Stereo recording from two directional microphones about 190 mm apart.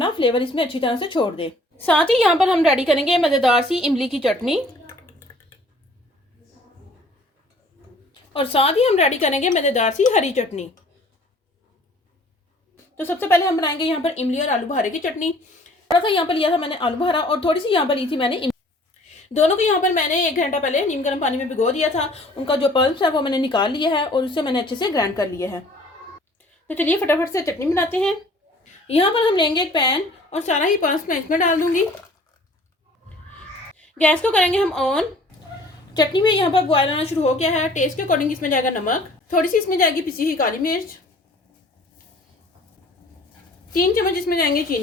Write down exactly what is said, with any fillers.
Flavour इसमें अच्छी तरह से छोड़ दे। साथ ही यहाँ पर हम रेडी करेंगे मज़ेदार सी इमली की चटनी और साथ ही हम रेडी करेंगे मज़ेदार सी हरी चटनी। तो सबसे पहले हम बनाएंगे यहाँ पर इमली और आलू बुखारे की चटनी। थोड़ा सा यहाँ पर लिया था मैंने आलू बुखारा और थोड़ी सी यहाँ पर ली थी मैंने इमली। दोनों को यहाँ पर मैंने एक घंटा पहले नीम गर्म पानी में भिगो दिया था। उनका जो पल्प है वो मैंने निकाल लिया है और उससे मैंने अच्छे से ग्राइंड कर लिया है। तो चलिए फटाफट से चटनी बनाते हैं। यहाँ पर हम लेंगे एक पैन और सारा ही पास मैं इसमें डाल दूंगी। गैस को करेंगे हम ऑन। चटनी में यहाँ पर बॉयल आना शुरू हो गया है। टेस्ट के अकॉर्डिंग इसमें जाएगा नमक, थोड़ी सी इसमें जाएगी पिसी हुई काली मिर्च, तीन चम्मच इसमें जाएंगे चीनी।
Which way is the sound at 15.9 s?
25° left (ahead or behind).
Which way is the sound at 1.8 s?
5° left (ahead or behind).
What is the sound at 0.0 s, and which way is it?
A woman's voice, 25° left (ahead or behind).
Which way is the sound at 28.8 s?
30° left (ahead or behind).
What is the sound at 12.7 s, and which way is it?
A woman's voice, 10° left (ahead or behind).